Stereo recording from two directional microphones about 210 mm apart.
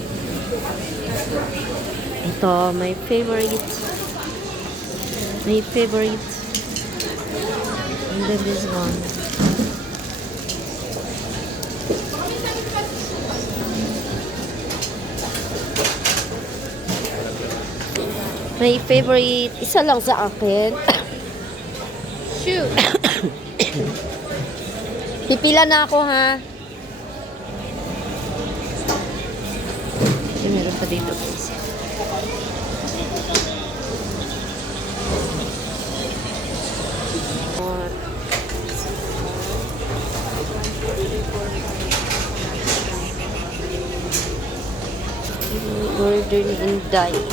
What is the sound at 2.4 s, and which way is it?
Speech, 5° right (ahead or behind).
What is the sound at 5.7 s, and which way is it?
Speech, 10° right (ahead or behind).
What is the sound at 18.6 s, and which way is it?
Speech, 5° right (ahead or behind).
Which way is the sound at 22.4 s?
Centre (ahead or behind).